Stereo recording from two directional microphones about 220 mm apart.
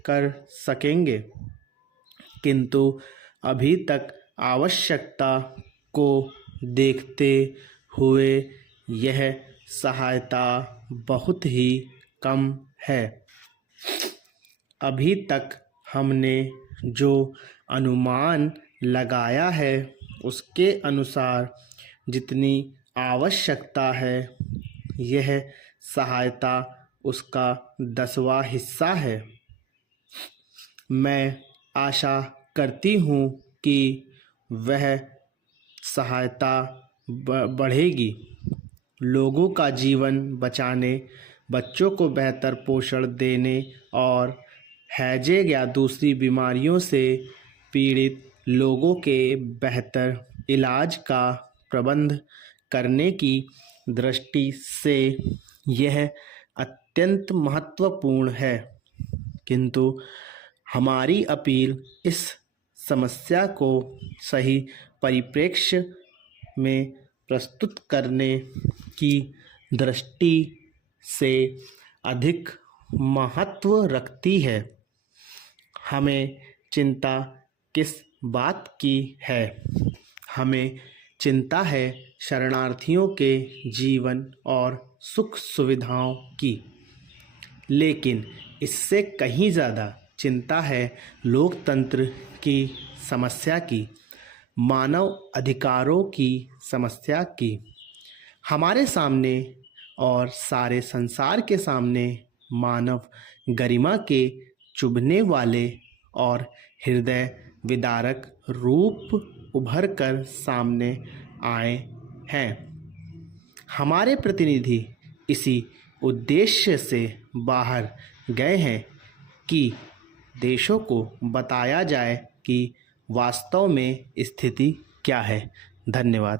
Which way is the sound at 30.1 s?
40° right (ahead or behind).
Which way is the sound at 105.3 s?
45° right (ahead or behind).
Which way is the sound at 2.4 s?
45° right (ahead or behind).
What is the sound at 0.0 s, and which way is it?
A man's voice, 45° right (ahead or behind).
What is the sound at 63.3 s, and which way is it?
Speech, 45° right (ahead or behind).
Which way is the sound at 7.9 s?
45° right (ahead or behind).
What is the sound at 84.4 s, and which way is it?
Speech, 45° right (ahead or behind).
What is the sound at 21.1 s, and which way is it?
Speech, 45° right (ahead or behind).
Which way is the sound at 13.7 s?
40° right (ahead or behind).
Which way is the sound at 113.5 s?
45° right (ahead or behind).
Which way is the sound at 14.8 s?
45° right (ahead or behind).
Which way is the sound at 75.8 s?
45° right (ahead or behind).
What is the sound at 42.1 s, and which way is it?
Speech, 45° right (ahead or behind).